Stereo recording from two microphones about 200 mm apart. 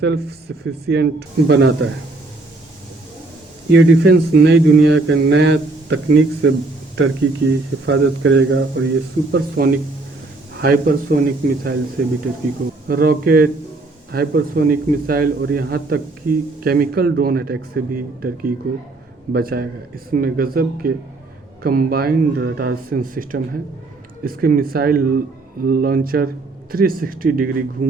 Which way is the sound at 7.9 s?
65° right (ahead or behind).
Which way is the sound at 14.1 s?
50° right (ahead or behind).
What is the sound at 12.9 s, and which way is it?
Speech, 50° right (ahead or behind).